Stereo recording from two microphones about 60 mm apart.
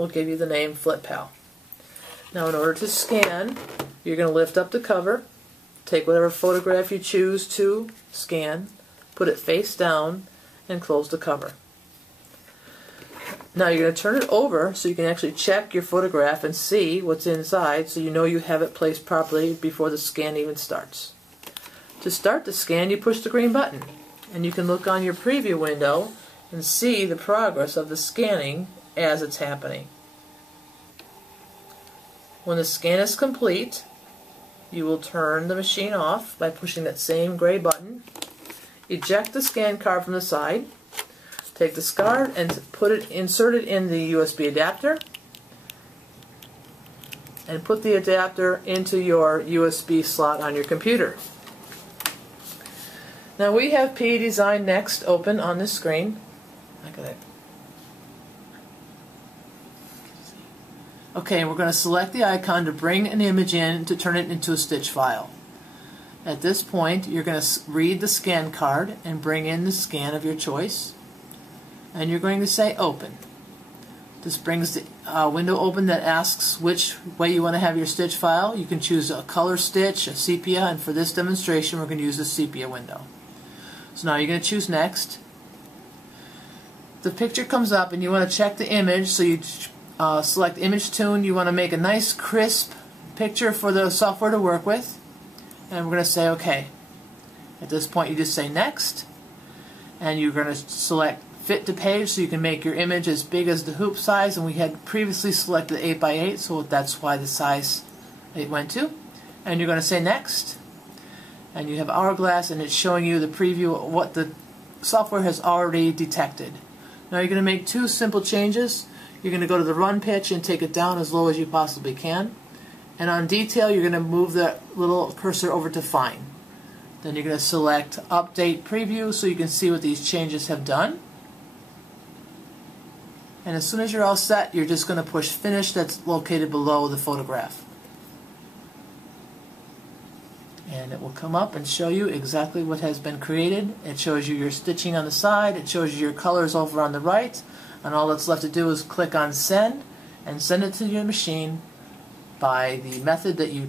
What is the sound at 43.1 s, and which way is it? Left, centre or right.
Speech, right.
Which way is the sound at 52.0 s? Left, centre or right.
Centre.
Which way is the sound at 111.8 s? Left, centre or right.
Centre.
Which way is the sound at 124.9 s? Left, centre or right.
Centre.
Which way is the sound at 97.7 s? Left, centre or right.
Centre.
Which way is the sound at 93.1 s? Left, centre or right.
Centre.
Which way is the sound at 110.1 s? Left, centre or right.
Centre.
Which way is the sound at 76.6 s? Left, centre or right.
Centre.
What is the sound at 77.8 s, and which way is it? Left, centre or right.
Speech, centre.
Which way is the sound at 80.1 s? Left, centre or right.
Centre.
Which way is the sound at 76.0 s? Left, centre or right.
Right.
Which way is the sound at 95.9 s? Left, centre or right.
Centre.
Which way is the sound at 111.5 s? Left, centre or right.
Centre.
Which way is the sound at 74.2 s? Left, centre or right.
Centre.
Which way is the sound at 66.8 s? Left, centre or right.
Right.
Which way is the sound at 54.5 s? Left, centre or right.
Centre.